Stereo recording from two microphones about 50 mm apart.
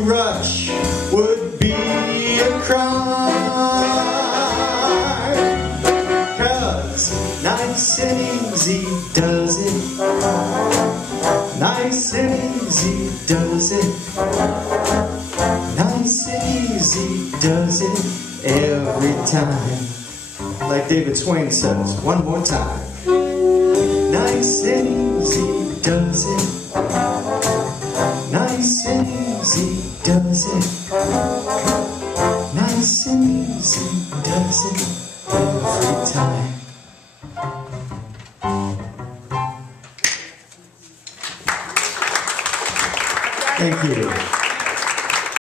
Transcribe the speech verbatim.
Rush would be a crime, 'cause nice and easy does it. Nice and easy does it. Nice and easy does it every time. Like David Swain says, one more time. Nice and easy does it. Nice and easy does it. Nice and easy does it every time. Thank you.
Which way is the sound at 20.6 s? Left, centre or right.
Right.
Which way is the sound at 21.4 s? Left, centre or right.
Right.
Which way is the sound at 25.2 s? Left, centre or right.
Right.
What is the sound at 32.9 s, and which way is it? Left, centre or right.
Music, right.